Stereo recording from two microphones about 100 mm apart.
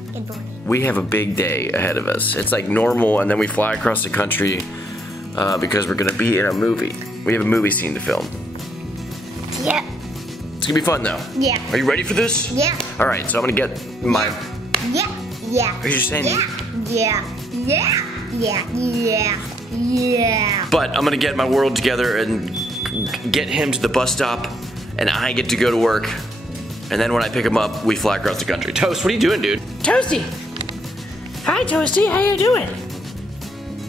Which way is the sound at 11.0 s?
10° left (ahead or behind).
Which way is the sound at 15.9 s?
15° left (ahead or behind).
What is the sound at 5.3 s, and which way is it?
Speech, 40° left (ahead or behind).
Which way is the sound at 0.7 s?
25° left (ahead or behind).